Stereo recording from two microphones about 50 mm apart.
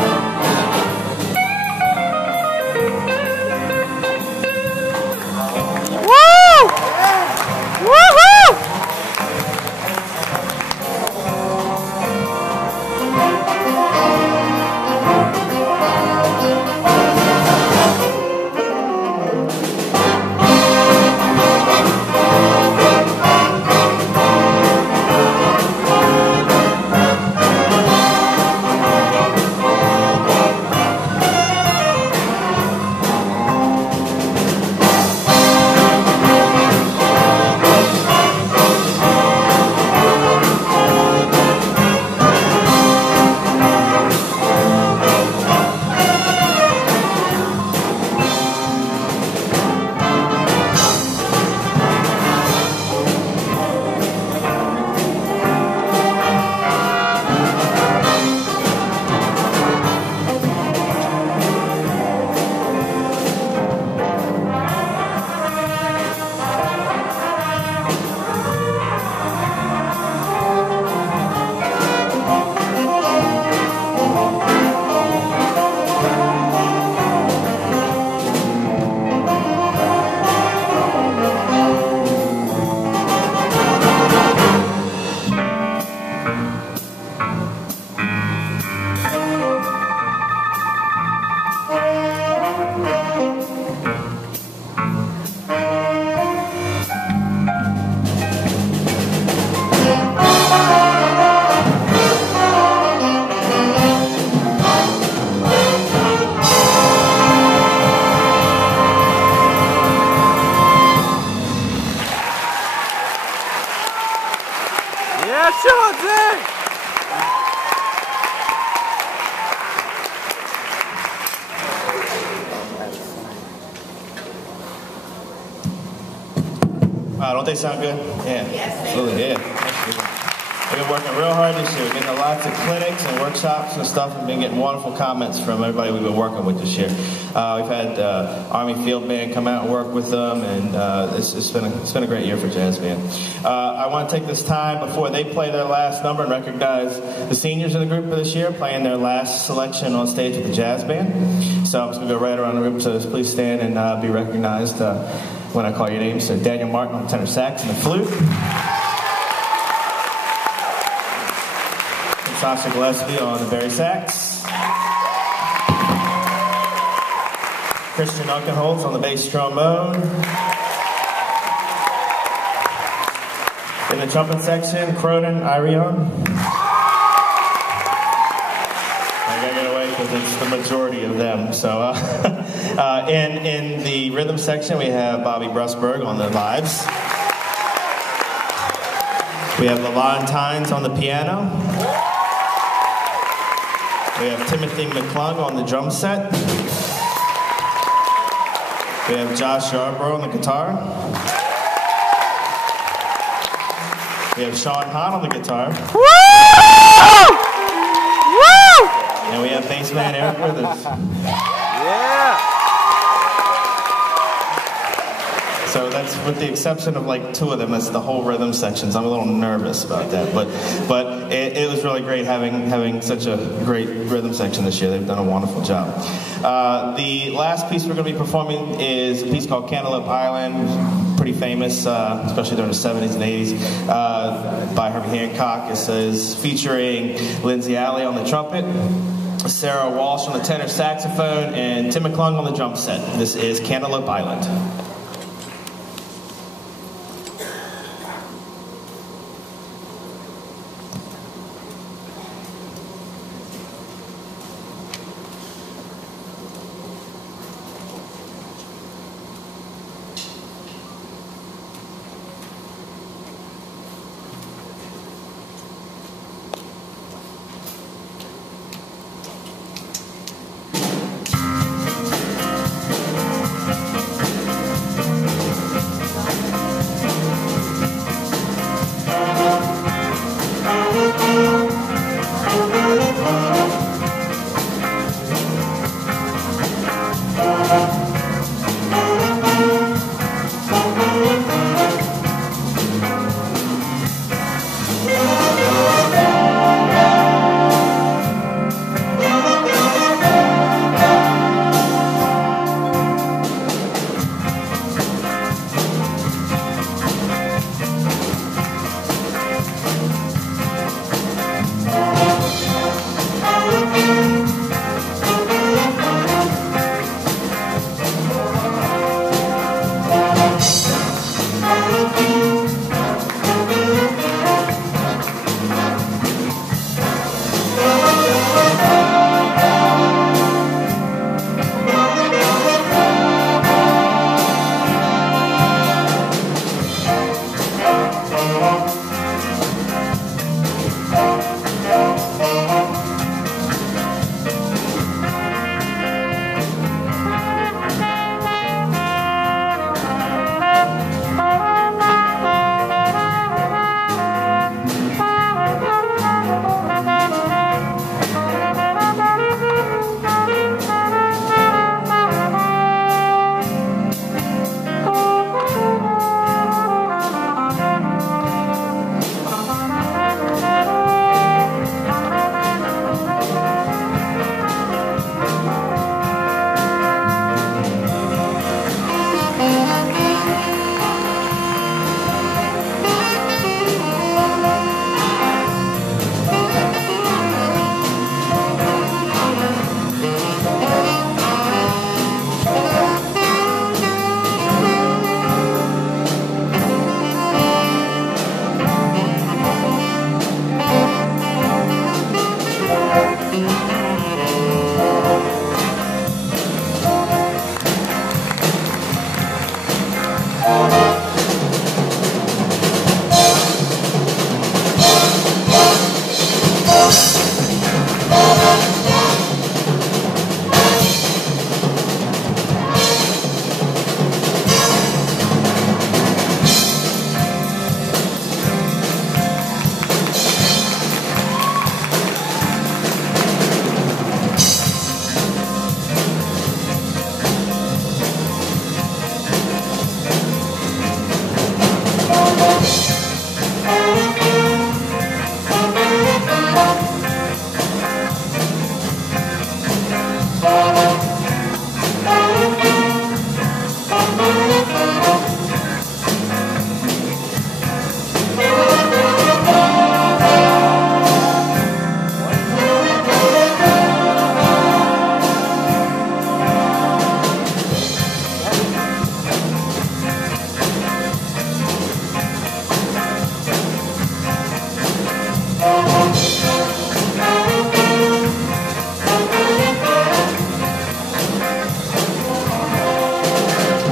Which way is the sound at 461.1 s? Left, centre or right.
Centre.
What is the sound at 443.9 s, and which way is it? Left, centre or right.
Music, centre.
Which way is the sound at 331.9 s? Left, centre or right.
Centre.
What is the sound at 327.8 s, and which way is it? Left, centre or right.
Music, centre.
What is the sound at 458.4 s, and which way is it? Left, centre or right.
Music, centre.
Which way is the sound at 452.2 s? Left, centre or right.
Centre.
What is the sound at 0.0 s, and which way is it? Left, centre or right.
Music, right.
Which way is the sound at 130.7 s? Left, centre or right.
Right.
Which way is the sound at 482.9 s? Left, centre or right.
Centre.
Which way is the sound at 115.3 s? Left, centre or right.
Right.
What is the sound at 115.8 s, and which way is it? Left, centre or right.
Speech, right.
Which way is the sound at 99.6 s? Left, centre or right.
Right.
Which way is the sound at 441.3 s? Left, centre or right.
Centre.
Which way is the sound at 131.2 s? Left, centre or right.
Right.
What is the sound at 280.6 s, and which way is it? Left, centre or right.
Music, centre.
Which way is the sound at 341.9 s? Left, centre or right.
Centre.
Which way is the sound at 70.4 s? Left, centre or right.
Right.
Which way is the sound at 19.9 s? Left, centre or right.
Right.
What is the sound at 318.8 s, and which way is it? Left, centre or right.
Music, centre.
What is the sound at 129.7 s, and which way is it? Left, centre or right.
Applause, left.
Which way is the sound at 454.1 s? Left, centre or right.
Centre.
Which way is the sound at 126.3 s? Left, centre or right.
Centre.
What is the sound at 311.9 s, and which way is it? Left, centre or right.
Music, centre.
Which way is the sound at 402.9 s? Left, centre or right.
Centre.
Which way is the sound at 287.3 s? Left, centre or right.
Centre.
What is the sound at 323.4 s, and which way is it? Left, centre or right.
Music, centre.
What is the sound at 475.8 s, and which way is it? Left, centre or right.
Music, centre.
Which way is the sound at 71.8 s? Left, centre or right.
Right.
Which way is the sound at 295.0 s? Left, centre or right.
Centre.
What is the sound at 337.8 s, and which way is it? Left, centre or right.
Music, centre.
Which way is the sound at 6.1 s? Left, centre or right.
Centre.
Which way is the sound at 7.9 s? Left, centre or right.
Centre.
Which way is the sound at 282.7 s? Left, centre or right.
Centre.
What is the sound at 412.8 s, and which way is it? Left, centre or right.
Music, centre.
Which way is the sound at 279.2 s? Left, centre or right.
Centre.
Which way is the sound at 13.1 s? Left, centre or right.
Centre.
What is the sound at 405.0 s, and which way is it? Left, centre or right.
Music, centre.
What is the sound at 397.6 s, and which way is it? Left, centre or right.
Music, centre.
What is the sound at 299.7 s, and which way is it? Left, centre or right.
Music, centre.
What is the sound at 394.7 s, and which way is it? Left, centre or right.
Music, centre.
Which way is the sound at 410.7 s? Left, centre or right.
Centre.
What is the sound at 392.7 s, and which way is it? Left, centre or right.
Music, centre.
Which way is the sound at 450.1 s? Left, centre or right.
Centre.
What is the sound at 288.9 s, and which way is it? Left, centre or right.
Music, centre.